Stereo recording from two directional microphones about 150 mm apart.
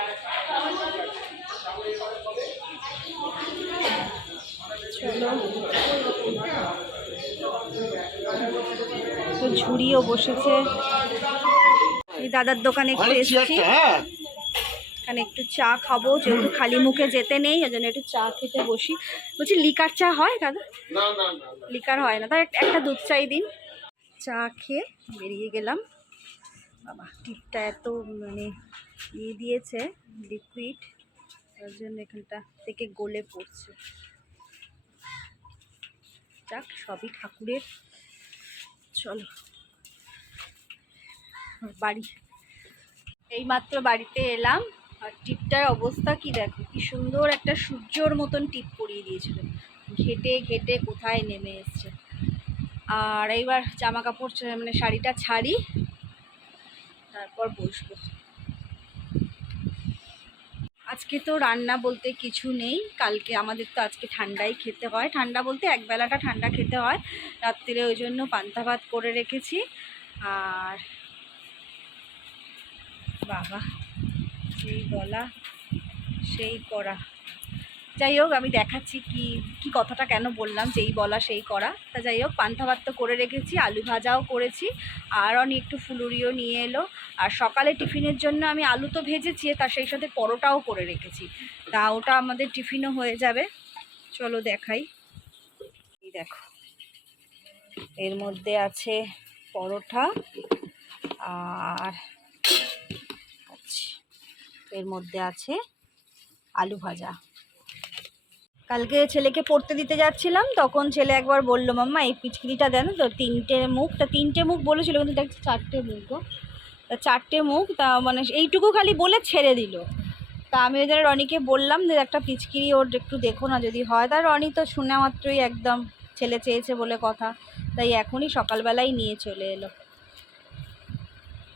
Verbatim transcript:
তো ঝুড়িও বসেছে। এই দাদার দোকানে একটু এসেছি, এখানে একটু চা খাবো, যেহেতু খালি মুখে যেতে নেই, ওই জন্য একটু চা খেতে বসি। বলছি লিকার চা হয় দাদা? লিকার হয় না, তাই একটা দুধ চাই দিন। চা খেয়ে বেরিয়ে গেলাম। বাবা টিপটা এত মানে ইয়ে দিয়েছে লিকুইড, তার জন্য এখানটা থেকে গলে পড়ছে। যাক, সবই ঠাকুরের। চলো বাড়ি, এইমাত্র বাড়িতে এলাম আর টিপটার অবস্থা কি দেখো, কি সুন্দর একটা সূর্যর মতন টিপ পরিয়ে দিয়েছিল, ঘেটে ঘেটে কোথায় নেমে এসছে। আর এইবার জামা কাপড় মানে শাড়িটা ছাড়ি, তারপর বসবো। আজকে তো রান্না বলতে কিছু নেই, কালকে আমাদের তো আজকে ঠান্ডাই খেতে হয়, ঠান্ডা বলতে একবেলাটা ঠান্ডা খেতে হয় রাত্রিরে, ওই জন্য পান্তা ভাত করে রেখেছি। আর বাবা সেই গলা সেই করা, যাই হোক আমি দেখাচ্ছি কি কি কথাটা কেন বললাম যেই বলা সেই করা। তা যাই হোক পান্তা ভাত তো করে রেখেছি, আলু ভাজাও করেছি, আর অনেক একটু ফুলুরিও নিয়ে এলো। আর সকালে টিফিনের জন্য আমি আলু তো ভেজেছি, তার সেই সাথে পরোটাও করে রেখেছি, তা ওটা আমাদের টিফিনও হয়ে যাবে। চলো দেখাই। এই দেখো এর মধ্যে আছে পরোটা, আর এর মধ্যে আছে আলু ভাজা। কালকে ছেলেকে পড়তে দিতে যাচ্ছিলাম, তখন ছেলে একবার বললো মাম্মা এই পিচকিরিটা দেন তো, তিনটে মুখ, তা তিনটে মুখ বলেছিল কিন্তু দেখছি চারটে মুখ, তা চারটে মুখ, তা মানে এইটুকু খালি বলে ছেড়ে দিল। তা আমি ওই জন্য রনিকে বললাম যে একটা পিচকিরি ওর একটু দেখো না যদি হয়। তা রনি তো শুনে মাত্রই একদম ছেলে চেয়েছে বলে কথা, তাই এখনই সকালবেলাই নিয়ে চলে এলো।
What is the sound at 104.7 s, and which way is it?
Speech, 5° right (ahead or behind).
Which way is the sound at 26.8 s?
10° right (ahead or behind).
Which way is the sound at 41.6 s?
15° right (ahead or behind).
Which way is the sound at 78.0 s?
10° right (ahead or behind).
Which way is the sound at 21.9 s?
10° right (ahead or behind).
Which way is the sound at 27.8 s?
Centre (ahead or behind).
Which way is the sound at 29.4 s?
15° right (ahead or behind).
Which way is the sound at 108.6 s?
20° right (ahead or behind).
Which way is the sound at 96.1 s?
5° right (ahead or behind).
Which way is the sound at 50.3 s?
10° right (ahead or behind).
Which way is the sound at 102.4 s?
25° right (ahead or behind).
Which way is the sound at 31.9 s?
5° right (ahead or behind).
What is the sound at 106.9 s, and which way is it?
Speech, centre (ahead or behind).